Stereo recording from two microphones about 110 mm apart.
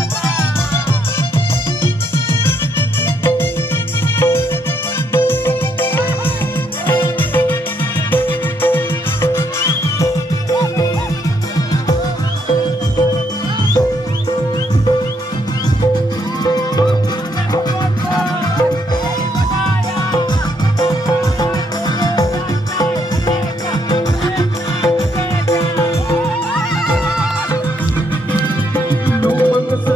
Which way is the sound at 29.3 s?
15° left (ahead or behind).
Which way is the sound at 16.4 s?
35° left (ahead or behind).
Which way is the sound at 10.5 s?
35° left (ahead or behind).